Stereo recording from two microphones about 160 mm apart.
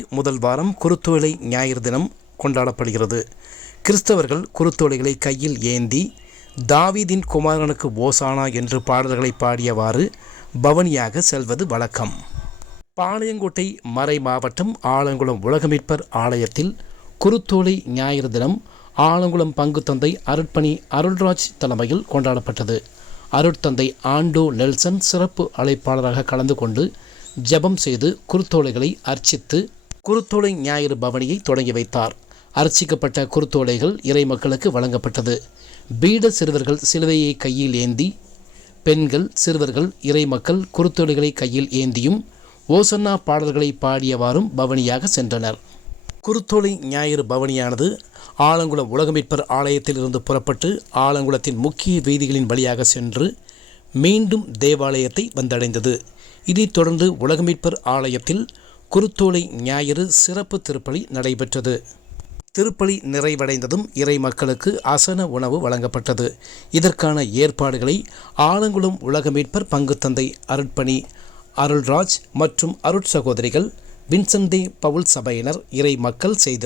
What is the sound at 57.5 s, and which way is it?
Speech, 30° left (ahead or behind).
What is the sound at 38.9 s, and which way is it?
Speech, 25° left (ahead or behind).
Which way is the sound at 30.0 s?
15° left (ahead or behind).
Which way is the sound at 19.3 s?
30° left (ahead or behind).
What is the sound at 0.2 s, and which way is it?
Speech, 25° left (ahead or behind).